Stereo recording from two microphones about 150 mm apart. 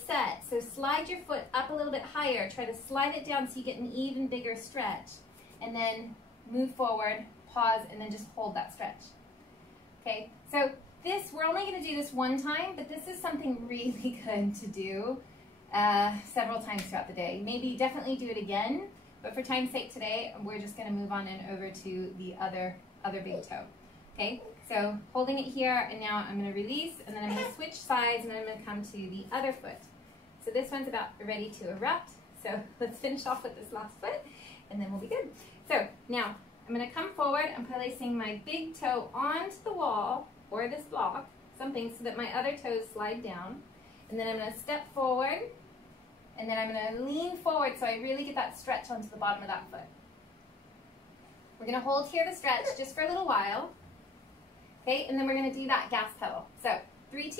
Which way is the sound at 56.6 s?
15° left (ahead or behind).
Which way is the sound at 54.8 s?
15° left (ahead or behind).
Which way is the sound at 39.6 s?
10° left (ahead or behind).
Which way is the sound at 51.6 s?
20° left (ahead or behind).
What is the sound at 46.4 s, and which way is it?
A woman's voice, 15° left (ahead or behind).